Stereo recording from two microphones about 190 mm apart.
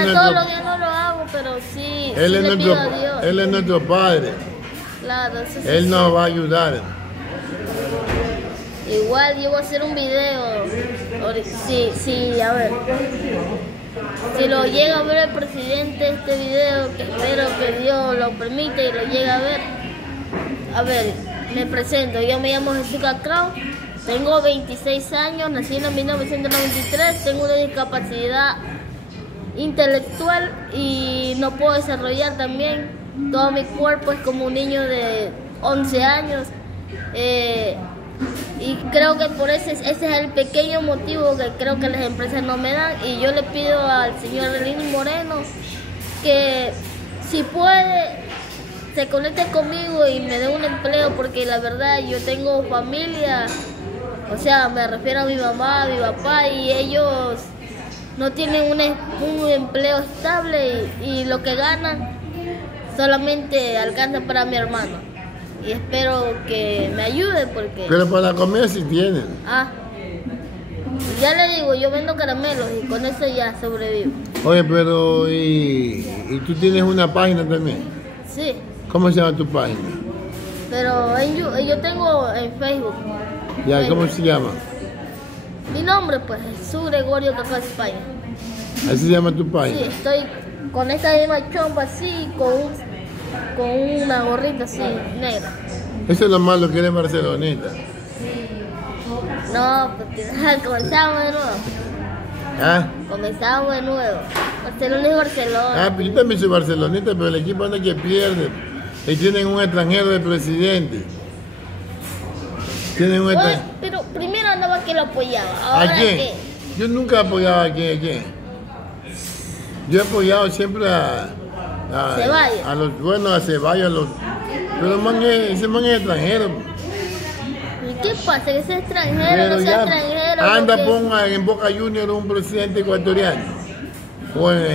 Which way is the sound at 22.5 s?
30° right (ahead or behind).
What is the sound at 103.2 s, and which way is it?
Speech, 30° right (ahead or behind).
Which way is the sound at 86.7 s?
30° right (ahead or behind).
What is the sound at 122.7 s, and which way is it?
A man's voice, 5° left (ahead or behind).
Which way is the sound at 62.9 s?
30° right (ahead or behind).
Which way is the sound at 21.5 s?
30° right (ahead or behind).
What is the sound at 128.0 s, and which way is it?
A woman's voice, 30° right (ahead or behind).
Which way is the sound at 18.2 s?
25° right (ahead or behind).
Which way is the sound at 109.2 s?
Centre (ahead or behind).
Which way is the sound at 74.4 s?
5° left (ahead or behind).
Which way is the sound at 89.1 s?
5° left (ahead or behind).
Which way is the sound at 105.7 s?
Centre (ahead or behind).